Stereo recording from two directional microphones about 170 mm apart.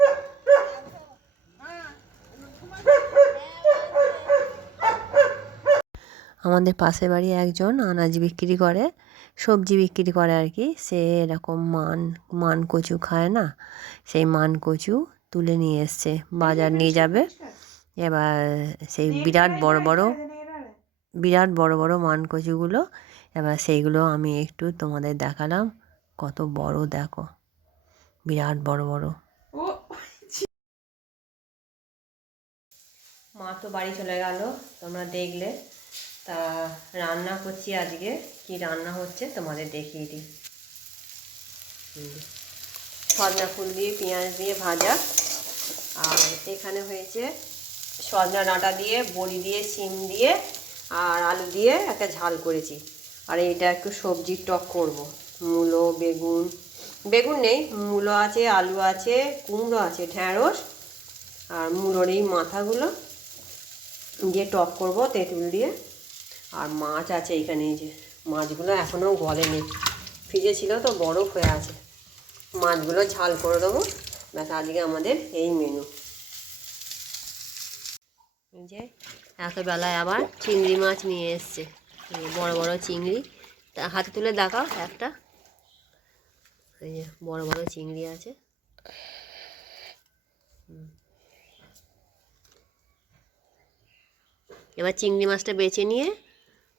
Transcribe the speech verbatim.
আমাদের পাশের বাড়ি একজন আনাজ বিক্রি করে, সবজি বিক্রি করে আর কি। সে এরকম মান মান কচু খায় না, সেই মান কচু তুলে নিয়ে এসছে, বাজার নিয়ে যাবে। এবার সেই বিরাট বড় বড় বিরাট বড় বড় মান কচুগুলো, এবার সেইগুলো আমি একটু তোমাদের দেখালাম। কত বড় দেখো, বিরাট বড় বড়। মা তো বাড়ি চলে গেল, তোমরা দেখলে। তা রান্না করছি আজকে, কি রান্না হচ্ছে তোমাদের দেখিয়ে দিই। সজনা ফুল দিয়ে পেঁয়াজ দিয়ে ভাজা, আর এখানে হয়েছে সজনা ডাঁটা দিয়ে বড়ি দিয়ে শিম দিয়ে আর আলু দিয়ে একটা ঝাল করেছি। আর এটা একটু সবজির টক করব, মূলো বেগুন বেগুন নেই, মূলো আছে, আলু আছে, কুমড়ো আছে, ঢ্যাঁড়স আর মূলোর এই মাথাগুলো দিয়ে টক করব তেঁতুল দিয়ে। আর মাছ আছে এইখানে, এই যে মাছগুলো এখনও গলেনি, ফ্রিজে ছিল তো বরফ হয়ে আছে। মাছগুলো ঝাল করে দেবো, ব্যাস আজকে আমাদের এই মেনু। এই যে এত বেলায় আবার চিংড়ি মাছ নিয়ে এসছে, বড় বড় চিংড়ি। তা হাতে তুলে দেখাও একটা। এই যে বড় বড় চিংড়ি আছে। এবার চিংড়ি মাছটা বেছে নিয়ে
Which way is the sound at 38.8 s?
10° left (ahead or behind).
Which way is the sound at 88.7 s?
65° right (ahead or behind).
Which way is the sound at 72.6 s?
Centre (ahead or behind).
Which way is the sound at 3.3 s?
25° right (ahead or behind).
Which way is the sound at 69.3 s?
20° left (ahead or behind).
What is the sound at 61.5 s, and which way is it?
Frying, centre (ahead or behind).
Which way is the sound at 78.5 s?
Centre (ahead or behind).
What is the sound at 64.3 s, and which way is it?
Frying, centre (ahead or behind).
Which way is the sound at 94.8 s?
5° left (ahead or behind).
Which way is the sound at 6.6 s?
45° right (ahead or behind).